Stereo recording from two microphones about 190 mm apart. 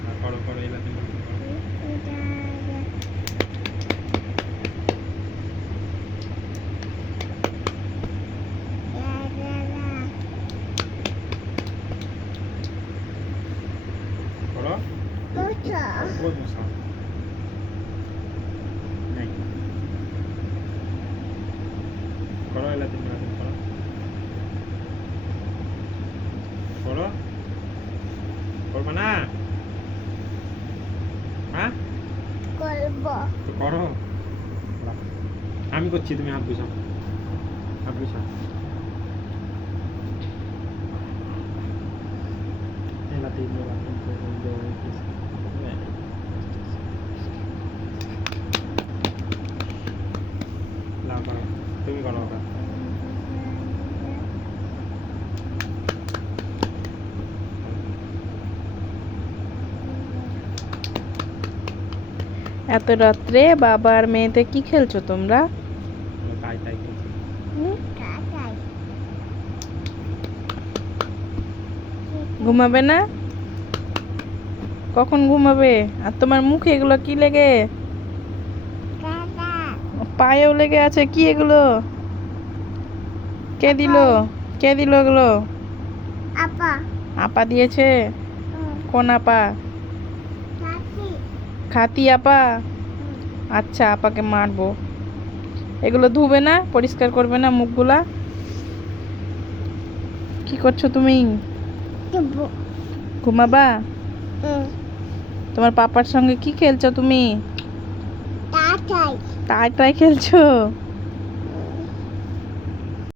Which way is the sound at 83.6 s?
5° left (ahead or behind).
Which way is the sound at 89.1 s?
40° left (ahead or behind).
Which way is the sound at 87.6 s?
30° left (ahead or behind).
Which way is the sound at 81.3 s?
30° left (ahead or behind).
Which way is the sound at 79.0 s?
Centre (ahead or behind).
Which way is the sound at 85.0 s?
30° left (ahead or behind).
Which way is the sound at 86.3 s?
Centre (ahead or behind).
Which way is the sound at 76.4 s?
10° left (ahead or behind).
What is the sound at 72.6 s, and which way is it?
Speech, 65° left (ahead or behind).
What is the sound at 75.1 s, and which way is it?
Speech, 25° left (ahead or behind).